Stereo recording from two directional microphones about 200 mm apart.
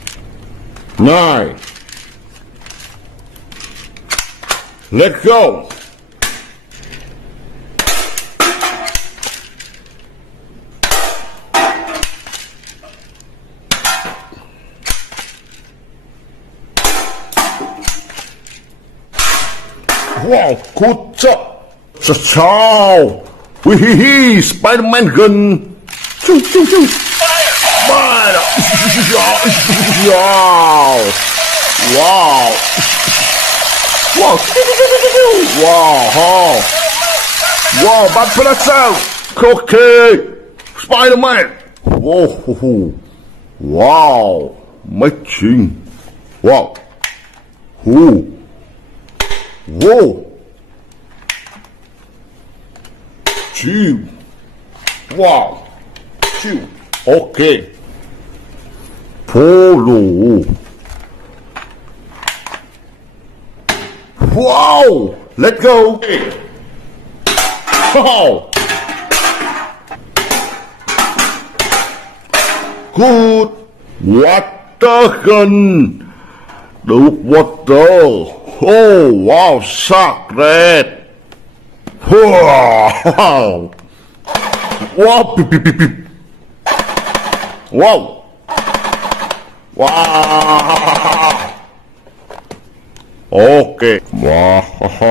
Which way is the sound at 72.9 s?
40° left (ahead or behind).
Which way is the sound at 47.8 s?
20° left (ahead or behind).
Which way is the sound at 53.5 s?
30° left (ahead or behind).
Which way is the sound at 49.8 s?
15° left (ahead or behind).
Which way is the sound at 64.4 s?
15° left (ahead or behind).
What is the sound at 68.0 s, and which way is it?
Speech, 35° left (ahead or behind).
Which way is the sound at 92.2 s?
Centre (ahead or behind).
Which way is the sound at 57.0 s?
30° left (ahead or behind).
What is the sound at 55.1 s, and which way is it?
Speech, 30° left (ahead or behind).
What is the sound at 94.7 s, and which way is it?
Speech, 40° left (ahead or behind).